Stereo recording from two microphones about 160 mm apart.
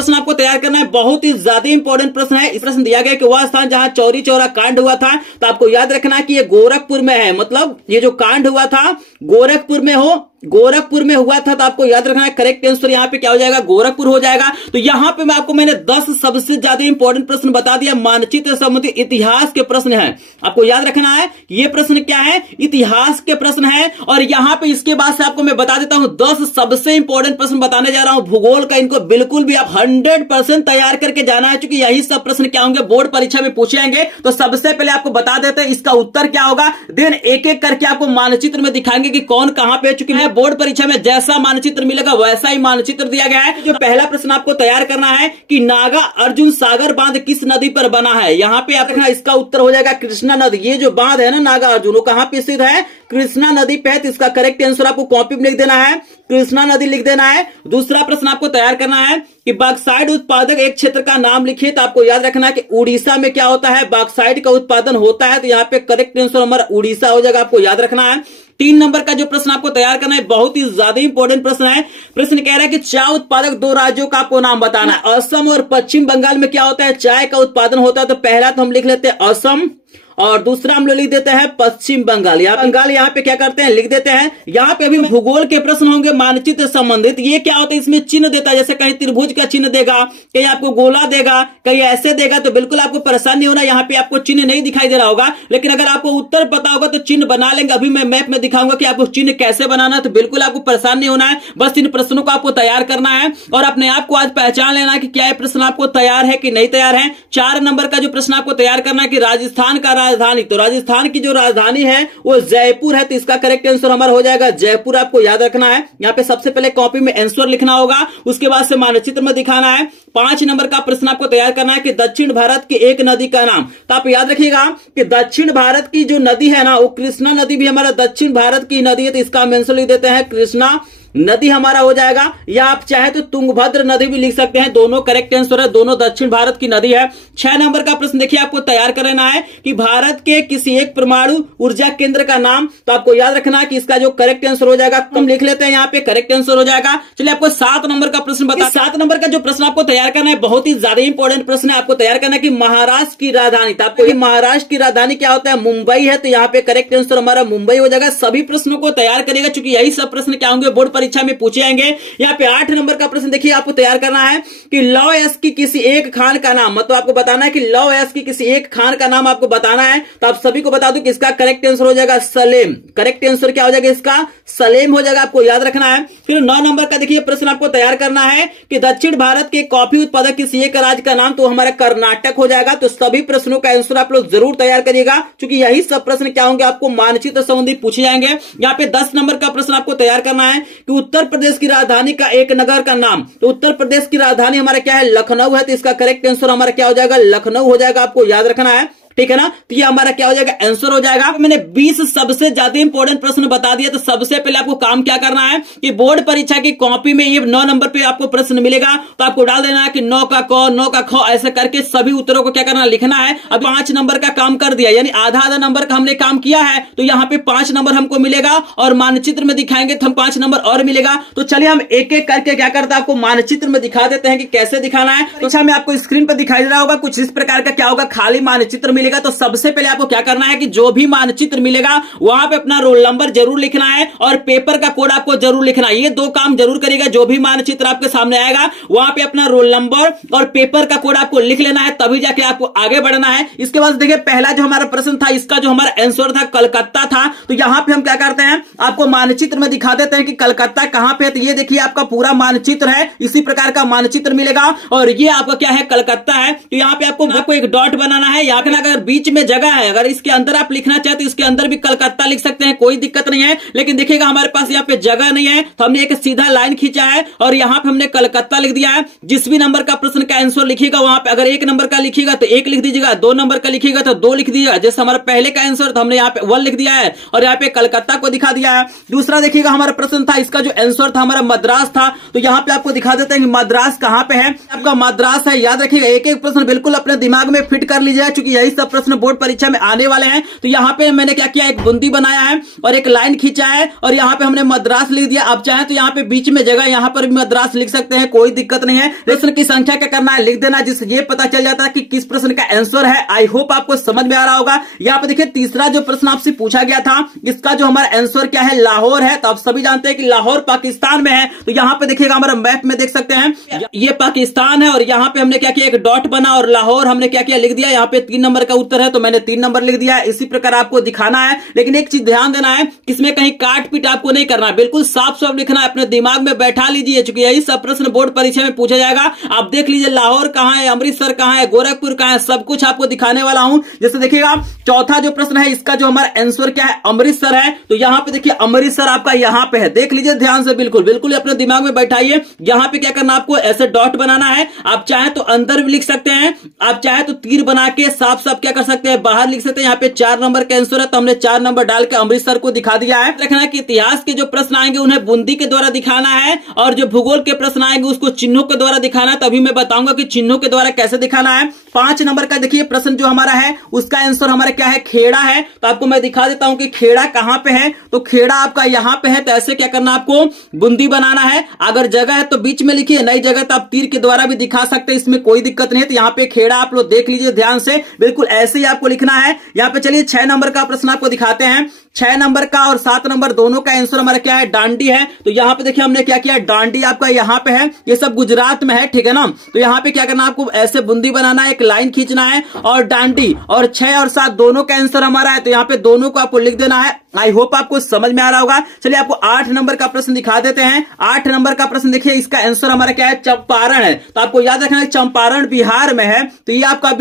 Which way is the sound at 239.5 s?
50° right (ahead or behind).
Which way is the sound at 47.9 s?
45° right (ahead or behind).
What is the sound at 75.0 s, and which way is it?
Speech, 60° right (ahead or behind).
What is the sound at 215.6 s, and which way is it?
Speech, 35° right (ahead or behind).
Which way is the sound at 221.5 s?
20° right (ahead or behind).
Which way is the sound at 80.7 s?
60° right (ahead or behind).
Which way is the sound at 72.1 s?
45° right (ahead or behind).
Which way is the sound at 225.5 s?
20° right (ahead or behind).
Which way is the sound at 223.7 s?
35° right (ahead or behind).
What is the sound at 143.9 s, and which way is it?
Speech, 55° right (ahead or behind).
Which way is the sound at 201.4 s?
45° right (ahead or behind).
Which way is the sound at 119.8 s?
45° right (ahead or behind).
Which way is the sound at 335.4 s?
25° right (ahead or behind).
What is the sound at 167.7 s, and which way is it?
Speech, 70° right (ahead or behind).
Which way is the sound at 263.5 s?
35° right (ahead or behind).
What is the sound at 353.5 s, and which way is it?
Speech, 35° right (ahead or behind).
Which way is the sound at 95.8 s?
50° right (ahead or behind).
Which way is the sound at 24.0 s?
45° right (ahead or behind).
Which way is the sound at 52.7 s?
65° right (ahead or behind).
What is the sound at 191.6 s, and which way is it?
A man's voice, 55° right (ahead or behind).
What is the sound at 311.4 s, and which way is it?
Speech, 15° right (ahead or behind).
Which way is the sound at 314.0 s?
35° right (ahead or behind).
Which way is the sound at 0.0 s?
45° right (ahead or behind).